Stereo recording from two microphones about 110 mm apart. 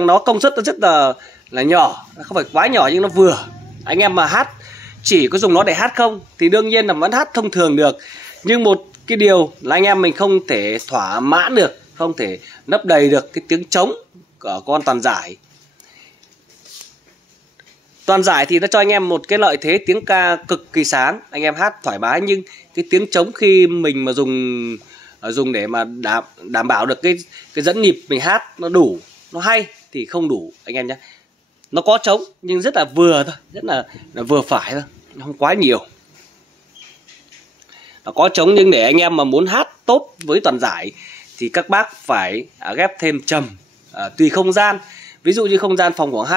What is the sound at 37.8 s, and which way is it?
A man's voice, 50° right (ahead or behind).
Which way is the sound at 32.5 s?
40° right (ahead or behind).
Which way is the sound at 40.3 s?
35° right (ahead or behind).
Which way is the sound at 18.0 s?
30° right (ahead or behind).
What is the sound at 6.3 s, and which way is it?
Speech, 35° right (ahead or behind).